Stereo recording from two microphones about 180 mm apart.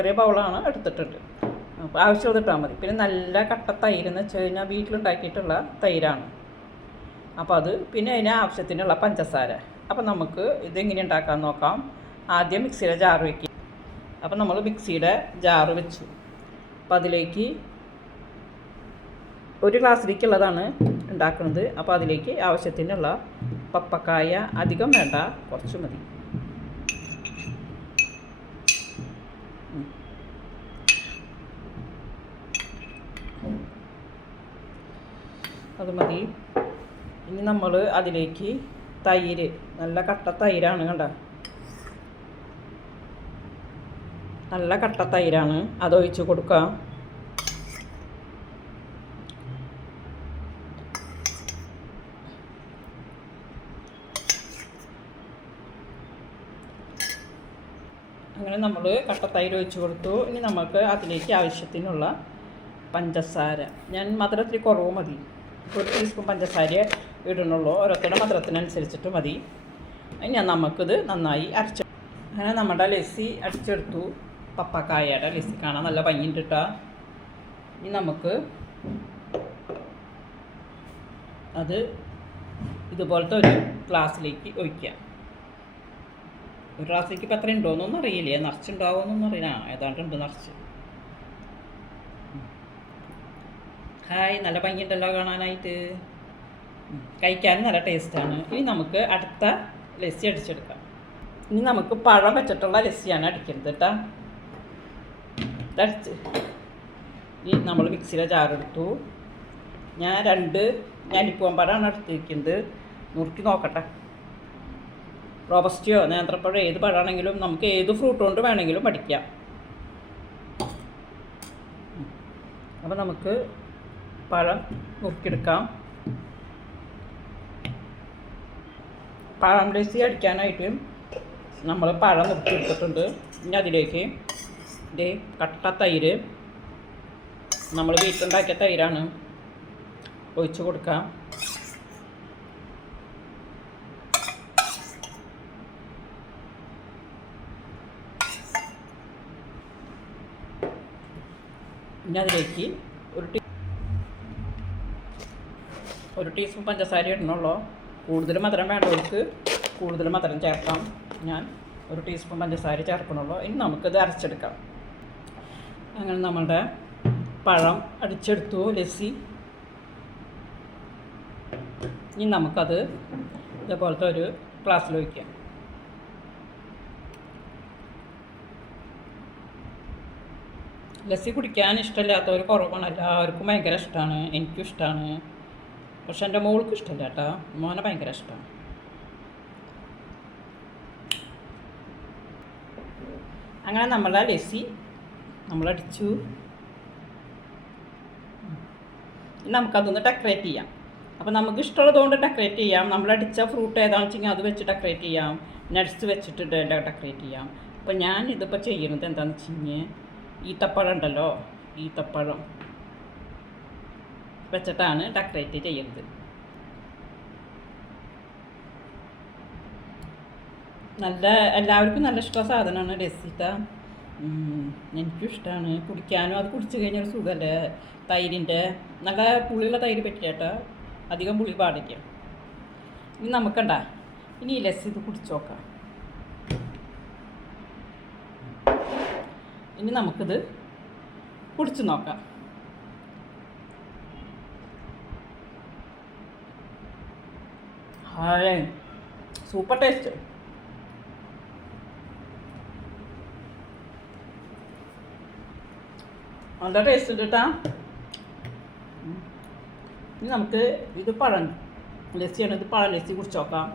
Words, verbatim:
ചെറിയ ബൗളാണ് എടുത്തിട്ടുണ്ട്. അപ്പോൾ ആവശ്യം ഇട്ടാൽ മതി. പിന്നെ നല്ല കട്ട തൈര് എന്ന് വെച്ച് കഴിഞ്ഞാൽ വീട്ടിലുണ്ടാക്കിയിട്ടുള്ള തൈരാണ്. അപ്പോൾ അത് പിന്നെ അതിന് ആവശ്യത്തിനുള്ള പഞ്ചസാര. അപ്പോൾ നമുക്ക് ഇതെങ്ങനെ ഉണ്ടാക്കാൻ നോക്കാം. ആദ്യം മിക്സിയുടെ ജാറ് വയ്ക്കുക. അപ്പോൾ നമ്മൾ മിക്സിയുടെ ജാറ് വെച്ചു. അപ്പോൾ അതിലേക്ക് ഒരു ഗ്ലാസ്സിലേക്കുള്ളതാണ് ഉണ്ടാക്കുന്നത്. അപ്പോൾ അതിലേക്ക് ആവശ്യത്തിനുള്ള പപ്പക്കായ അധികം വേണ്ട, കുറച്ച് മതി. അത് മതി. ഇനി നമ്മൾ അതിലേക്ക് തൈര്, നല്ല കട്ട തൈരാണ്, കണ്ട നല്ല കട്ട തൈരാണ്, അതൊഴിച്ച് കൊടുക്കാം. അങ്ങനെ നമ്മൾ കട്ട തൈര് ഒഴിച്ച് കൊടുത്തു. ഇനി നമുക്ക് അതിലേക്ക് ആവശ്യത്തിനുള്ള പഞ്ചസാര, ഞാൻ മധുരത്തിൽ കുറവ് മതി, ഒരു ടീസ്പൂൺ പഞ്ചസാര ഇടുന്നുള്ളൂ, ഓരോരുത്തരുടെ മധുരത്തിനനുസരിച്ചിട്ട് മതി. ഇനി നമുക്കിത് നന്നായി അരച്ച്, അങ്ങനെ നമ്മുടെ ലസ്സി അടിച്ചെടുത്തു. പപ്പക്കായയുടെ ലസ്സി കാണാൻ നല്ല ഭംഗിയുണ്ട് കേട്ടോ. ഇനി നമുക്ക് അത് ഇതുപോലത്തെ ഒരു ഗ്ലാസ്സിലേക്ക് ഒഴിക്കാം. ഒരു ഗ്ലാസ്സിലേക്ക് ഇപ്പം എത്ര ഉണ്ടോയെന്നൊന്നും അറിയില്ലേ, നിറച്ചുണ്ടാവുമെന്നൊന്നും അറിയില്ല. ഏതാണ്ട് ഉണ്ട് നിറച്ച്. ഹായ്, നല്ല ഭംഗിയുണ്ടല്ലോ കാണാനായിട്ട്, കഴിക്കാനും നല്ല ടേസ്റ്റാണ്. ഇനി നമുക്ക് അടുത്ത ലസ്സി അടിച്ചെടുക്കാം. ഇനി നമുക്ക് പഴം വെച്ചിട്ടുള്ള ലസ്സിയാണ് അടിക്കുന്നത് കേട്ടോ. ഇതടിച്ച് ഇനി നമ്മൾ മിക്സിയിലെ ജാറെടുത്തു. ഞാൻ രണ്ട് ഞാലിപ്പൂവൻ പഴമാണ് എടുത്തിരിക്കുന്നത്. നുറുക്കി നോക്കട്ടെ. റോബസ്റ്റയോ നേന്ത്രപ്പഴം ഏത് പഴമാണെങ്കിലും നമുക്ക് ഏത് ഫ്രൂട്ട് കൊണ്ട് വേണമെങ്കിലും അടിക്കാം. അപ്പോൾ നമുക്ക് പഴം നുറുക്കിയെടുക്കാം. പഴം ലസ്സി അടിക്കാനായിട്ട് നമ്മൾ പഴം നുറുക്കിയെടുത്തിട്ടുണ്ട്. ഇനി അതിലേക്ക് ഇതേ കട്ട തൈര്, നമ്മൾ വീട്ടിലുണ്ടാക്കിയ തൈരാണ്, ഒഴിച്ച് കൊടുക്കാം. ഇനി അതിലേക്ക് ഒരു ടീ ഒരു ടീസ്പൂൺ പഞ്ചസാര ഇടണുള്ളൂ. കൂടുതൽ മധുരം വേണ്ടവർക്ക് കൂടുതൽ മധുരം ചേർക്കാം. ഞാൻ ഒരു ടീസ്പൂൺ പഞ്ചസാര ചേർക്കണുള്ളൂ. ഇനി നമുക്കിത് അരച്ചെടുക്കാം. അങ്ങനെ നമ്മളുടെ പഴം അടിച്ചെടുത്തു ലസ്സി. ഇനി നമുക്കത് ഇതേപോലത്തെ ഒരു ഗ്ലാസ്സിൽ ഒഴിക്കാം. ലസ്സി കുടിക്കാൻ ഇഷ്ടമില്ലാത്തവർ കുറവാണ്, എല്ലാവർക്കും ഭയങ്കര ഇഷ്ടമാണ്. എനിക്കും ഇഷ്ടമാണ്, പക്ഷെ എൻ്റെ മോൾക്കും ഇഷ്ടമില്ല കേട്ടോ. മോനെ ഭയങ്കര ഇഷ്ടമാണ്. അങ്ങനെ നമ്മളെ ലസ്സി നമ്മളടിച്ചു. നമുക്കതൊന്ന് ഡെക്കറേറ്റ് ചെയ്യാം. അപ്പോൾ നമുക്ക് ഇഷ്ടമുള്ളതുകൊണ്ട് ഡെക്കറേറ്റ് ചെയ്യാം. നമ്മളടിച്ച ഫ്രൂട്ട് ഏതാണെന്ന് വെച്ചെങ്കിൽ അത് വെച്ച് ഡെക്കറേറ്റ് ചെയ്യാം. നട്ട്സ് വെച്ചിട്ട് ഡെക്കറേറ്റ് ചെയ്യാം. അപ്പോൾ ഞാൻ ഇതിപ്പോൾ ചെയ്യുന്നത് എന്താണെന്ന് വെച്ച് കഴിഞ്ഞാൽ ഈത്തപ്പഴം ഉണ്ടല്ലോ, ഈത്തപ്പഴം വെച്ചിട്ടാണ് ഡെക്കറേറ്റ് ചെയ്യുന്നത്. നല്ല എല്ലാവർക്കും നല്ല ഇഷ്ടമുള്ള സാധനമാണ് ലസ്സിട്ട. എനിക്കും ഇഷ്ടമാണ് കുടിക്കാനും. അത് കുടിച്ച് കഴിഞ്ഞാൽ സുഖമല്ലേ, തൈരിൻ്റെ നല്ല പുളിയുള്ള തൈര് പറ്റിയേട്ടാ, അധികം പുളി പാടില്ല. ഇനി നമുക്കണ്ട ഇനി ഈ ലസ്സി ഇത് കുടിച്ച് നോക്കാം. ഇനി നമുക്കിത് കുടിച്ച് നോക്കാം. Hi, super taste. നല്ല ടേസ്റ്റ് ഉണ്ട് കേട്ടാ. ഇനി നമുക്ക് ഇത് പഴം ലസ്സിയാണ്, ഇത് പഴം ലസ്സി കുടിച്ച് നോക്കാം.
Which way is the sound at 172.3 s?
30° left (ahead or behind).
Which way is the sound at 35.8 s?
25° left (ahead or behind).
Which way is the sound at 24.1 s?
20° left (ahead or behind).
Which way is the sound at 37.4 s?
25° left (ahead or behind).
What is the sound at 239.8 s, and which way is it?
A woman's voice, 25° left (ahead or behind).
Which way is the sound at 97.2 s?
35° left (ahead or behind).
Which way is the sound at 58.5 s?
30° left (ahead or behind).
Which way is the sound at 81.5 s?
25° left (ahead or behind).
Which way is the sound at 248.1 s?
20° left (ahead or behind).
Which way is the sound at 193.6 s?
25° left (ahead or behind).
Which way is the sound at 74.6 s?
20° left (ahead or behind).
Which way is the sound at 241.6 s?
30° left (ahead or behind).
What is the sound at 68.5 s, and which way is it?
Speech, 30° left (ahead or behind).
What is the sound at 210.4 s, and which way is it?
A woman's voice, 30° left (ahead or behind).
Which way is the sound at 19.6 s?
15° left (ahead or behind).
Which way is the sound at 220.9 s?
30° left (ahead or behind).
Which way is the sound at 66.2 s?
30° left (ahead or behind).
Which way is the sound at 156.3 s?
25° left (ahead or behind).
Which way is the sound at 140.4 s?
25° left (ahead or behind).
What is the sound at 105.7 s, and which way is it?
A man's voice, 25° left (ahead or behind).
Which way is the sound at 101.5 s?
25° left (ahead or behind).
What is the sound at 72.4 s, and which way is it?
Speech, 15° left (ahead or behind).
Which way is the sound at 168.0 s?
30° left (ahead or behind).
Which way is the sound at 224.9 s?
35° left (ahead or behind).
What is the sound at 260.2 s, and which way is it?
A woman's voice, 15° left (ahead or behind).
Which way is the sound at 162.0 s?
25° left (ahead or behind).